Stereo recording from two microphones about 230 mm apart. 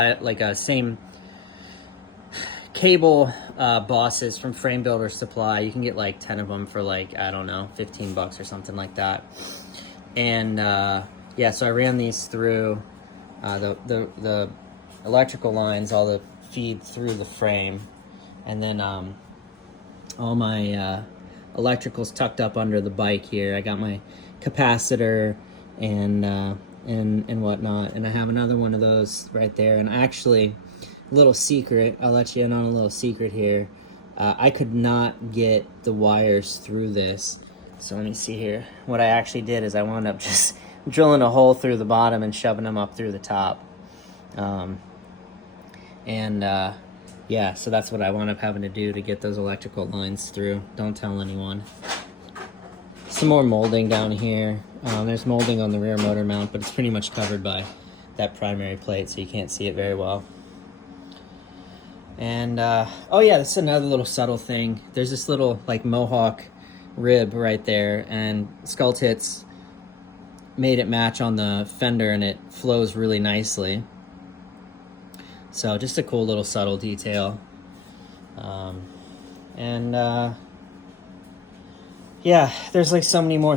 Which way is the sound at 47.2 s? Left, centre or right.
Right.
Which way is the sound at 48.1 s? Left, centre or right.
Right.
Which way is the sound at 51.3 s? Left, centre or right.
Centre.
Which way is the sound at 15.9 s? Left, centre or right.
Left.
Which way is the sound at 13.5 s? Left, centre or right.
Centre.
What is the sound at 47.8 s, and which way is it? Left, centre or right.
Speech, centre.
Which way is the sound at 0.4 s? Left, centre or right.
Left.